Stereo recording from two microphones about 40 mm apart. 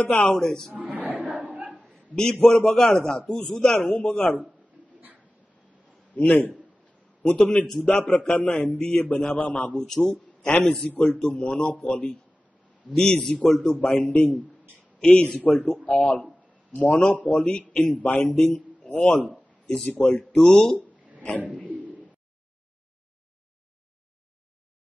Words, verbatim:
આવડે છે. બી ફોર બગાડતા, તું સુધાર હું બગાડું નહીં. હું તમને જુદા પ્રકારના એમબીએ બનાવવા માંગુ છું. એમ is equal to monopoly, B is equal to binding, A is equal to all. Monopoly in binding all is equal to MBA.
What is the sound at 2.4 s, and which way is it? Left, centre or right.
A man's voice, centre.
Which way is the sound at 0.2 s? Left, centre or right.
Centre.